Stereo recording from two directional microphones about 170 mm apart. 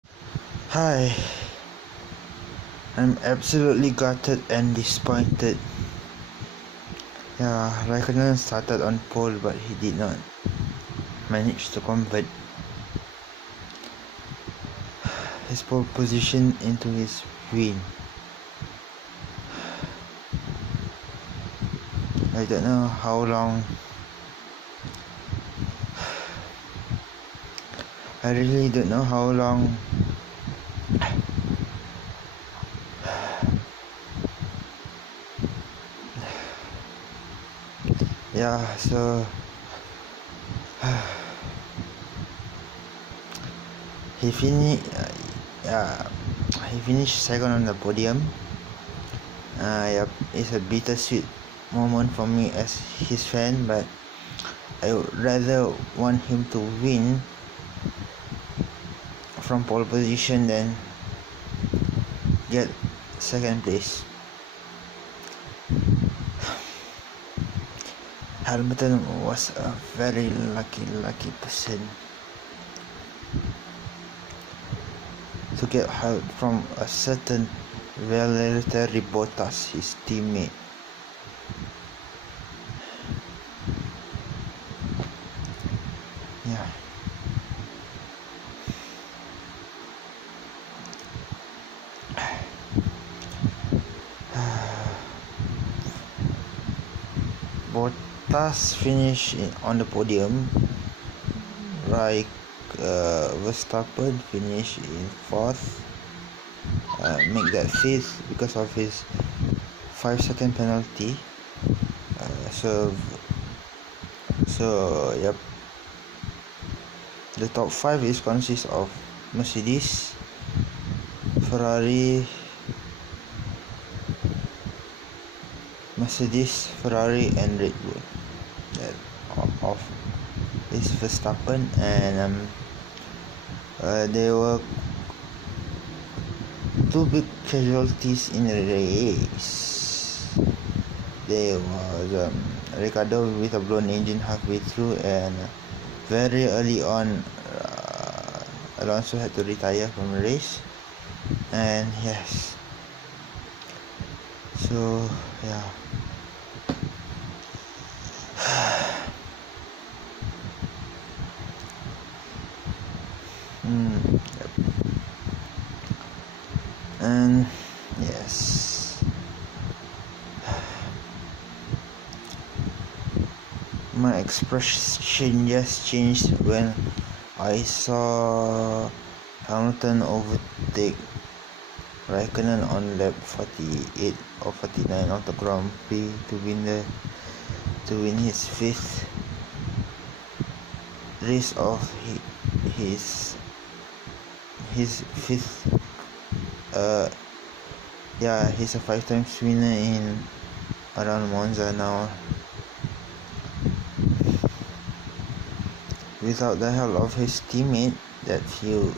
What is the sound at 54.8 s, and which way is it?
Speech, 10° right (ahead or behind).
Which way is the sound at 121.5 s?
15° right (ahead or behind).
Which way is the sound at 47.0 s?
10° right (ahead or behind).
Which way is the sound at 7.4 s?
10° right (ahead or behind).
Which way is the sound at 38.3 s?
10° right (ahead or behind).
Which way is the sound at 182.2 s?
15° right (ahead or behind).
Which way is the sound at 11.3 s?
10° right (ahead or behind).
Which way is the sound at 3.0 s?
5° right (ahead or behind).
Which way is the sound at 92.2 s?
15° right (ahead or behind).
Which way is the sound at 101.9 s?
15° right (ahead or behind).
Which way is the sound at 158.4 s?
15° right (ahead or behind).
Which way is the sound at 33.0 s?
10° right (ahead or behind).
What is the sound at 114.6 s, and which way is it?
Speech, 15° right (ahead or behind).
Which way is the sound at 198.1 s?
15° right (ahead or behind).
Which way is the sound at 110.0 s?
15° right (ahead or behind).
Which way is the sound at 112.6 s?
15° right (ahead or behind).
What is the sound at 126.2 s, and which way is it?
Speech, 15° right (ahead or behind).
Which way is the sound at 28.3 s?
10° right (ahead or behind).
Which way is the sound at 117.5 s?
15° right (ahead or behind).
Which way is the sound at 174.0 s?
15° right (ahead or behind).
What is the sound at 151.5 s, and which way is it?
Speech, 15° right (ahead or behind).